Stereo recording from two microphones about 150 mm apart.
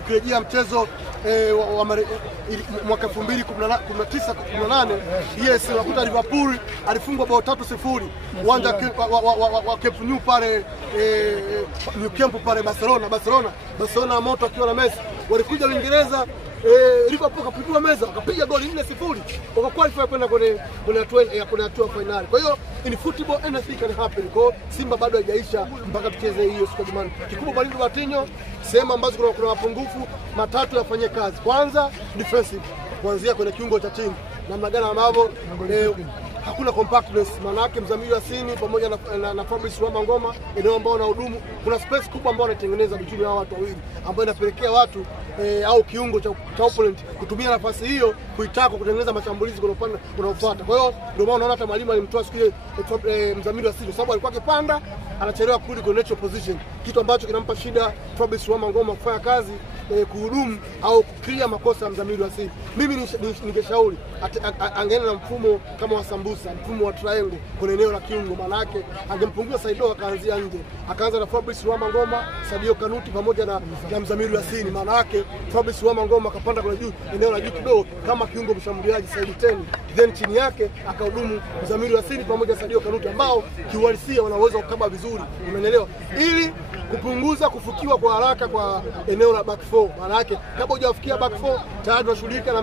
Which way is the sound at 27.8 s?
45° right (ahead or behind).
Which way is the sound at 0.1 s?
45° right (ahead or behind).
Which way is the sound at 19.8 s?
40° right (ahead or behind).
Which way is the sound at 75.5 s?
45° right (ahead or behind).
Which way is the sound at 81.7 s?
50° right (ahead or behind).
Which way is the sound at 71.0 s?
45° right (ahead or behind).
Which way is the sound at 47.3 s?
45° right (ahead or behind).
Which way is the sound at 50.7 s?
45° right (ahead or behind).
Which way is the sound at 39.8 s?
50° right (ahead or behind).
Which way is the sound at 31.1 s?
40° right (ahead or behind).